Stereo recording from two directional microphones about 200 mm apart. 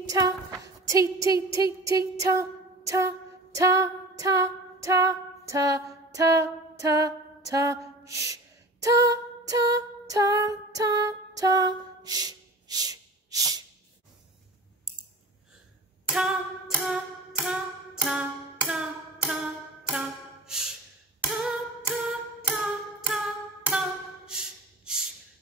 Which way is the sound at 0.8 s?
15° right (ahead or behind).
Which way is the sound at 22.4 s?
5° right (ahead or behind).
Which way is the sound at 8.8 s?
15° right (ahead or behind).